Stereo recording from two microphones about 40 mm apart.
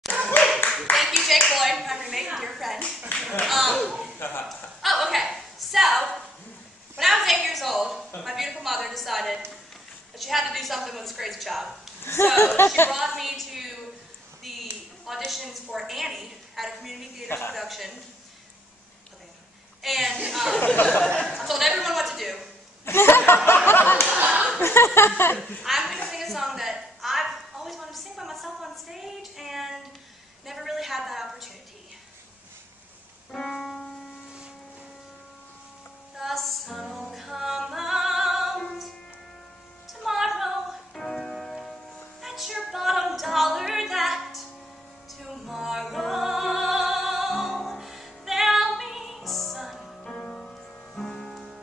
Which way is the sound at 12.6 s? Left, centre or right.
Left.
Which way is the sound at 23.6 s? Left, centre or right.
Left.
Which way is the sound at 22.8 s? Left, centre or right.
Left.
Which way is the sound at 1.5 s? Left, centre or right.
Centre.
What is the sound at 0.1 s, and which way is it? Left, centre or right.
Clapping, right.